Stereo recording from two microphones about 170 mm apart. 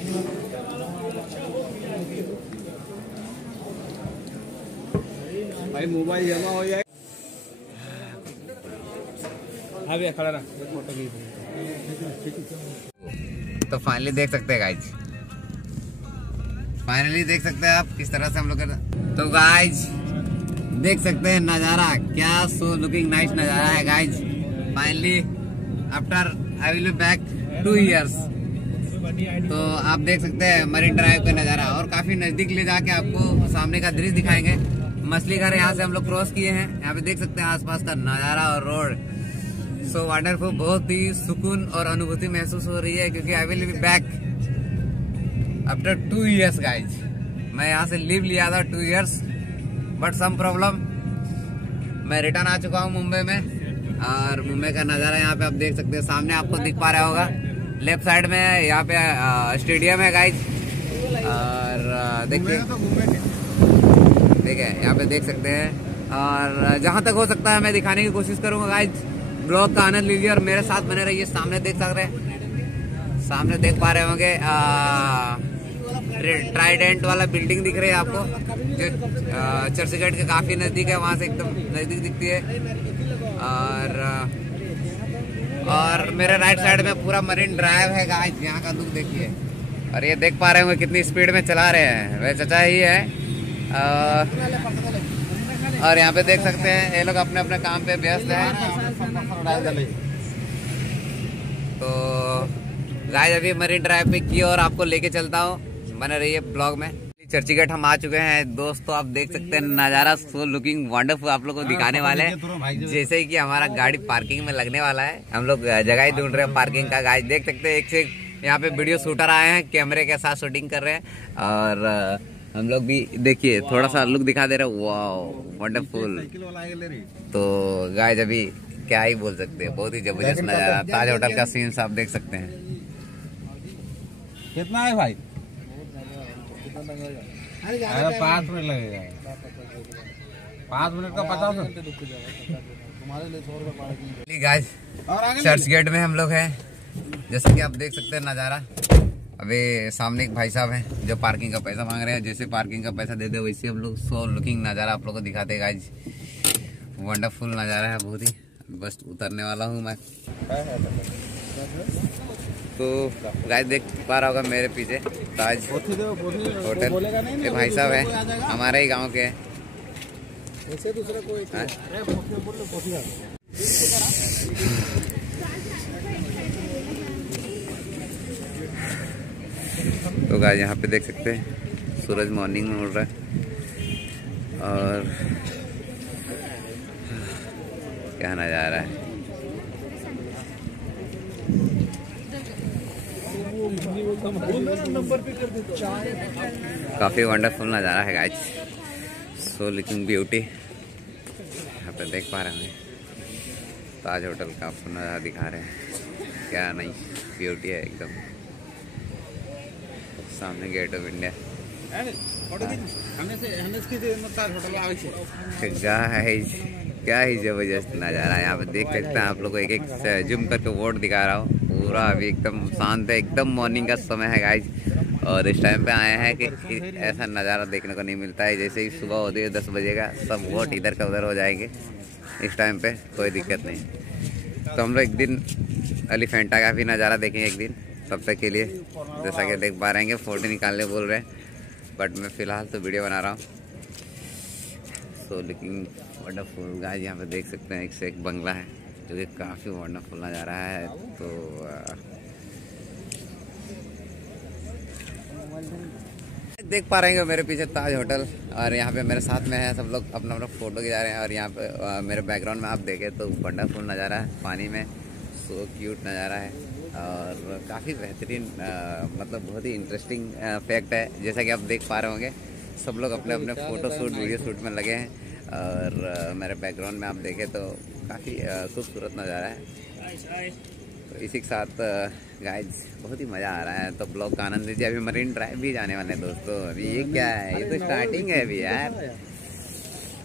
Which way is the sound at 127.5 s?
20° right (ahead or behind).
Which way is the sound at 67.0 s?
15° right (ahead or behind).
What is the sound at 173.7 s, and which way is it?
Snake, 15° right (ahead or behind).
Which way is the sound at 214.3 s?
60° right (ahead or behind).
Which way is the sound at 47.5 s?
10° right (ahead or behind).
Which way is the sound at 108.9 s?
20° right (ahead or behind).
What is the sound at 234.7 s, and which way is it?
Speech, 5° right (ahead or behind).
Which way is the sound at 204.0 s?
5° right (ahead or behind).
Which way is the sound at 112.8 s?
Centre (ahead or behind).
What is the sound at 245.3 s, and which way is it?
Speech, 15° right (ahead or behind).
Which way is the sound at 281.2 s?
5° right (ahead or behind).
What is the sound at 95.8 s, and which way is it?
Speech, 25° right (ahead or behind).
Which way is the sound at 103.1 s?
Centre (ahead or behind).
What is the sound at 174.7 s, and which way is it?
Snort, 30° right (ahead or behind).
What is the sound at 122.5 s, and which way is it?
A man's voice, 40° right (ahead or behind).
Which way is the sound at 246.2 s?
15° right (ahead or behind).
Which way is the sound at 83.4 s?
5° right (ahead or behind).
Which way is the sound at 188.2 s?
5° right (ahead or behind).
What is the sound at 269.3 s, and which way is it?
Speech, 25° right (ahead or behind).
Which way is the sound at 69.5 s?
15° right (ahead or behind).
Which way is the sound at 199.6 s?
10° right (ahead or behind).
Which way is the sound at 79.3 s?
5° right (ahead or behind).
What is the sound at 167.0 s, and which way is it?
Speech, 30° left (ahead or behind).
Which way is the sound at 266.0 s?
5° right (ahead or behind).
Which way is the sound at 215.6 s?
10° right (ahead or behind).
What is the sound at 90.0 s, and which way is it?
A man's voice, centre (ahead or behind).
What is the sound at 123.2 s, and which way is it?
Speech, 10° right (ahead or behind).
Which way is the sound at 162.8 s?
5° right (ahead or behind).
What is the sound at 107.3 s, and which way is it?
A man's voice, 10° right (ahead or behind).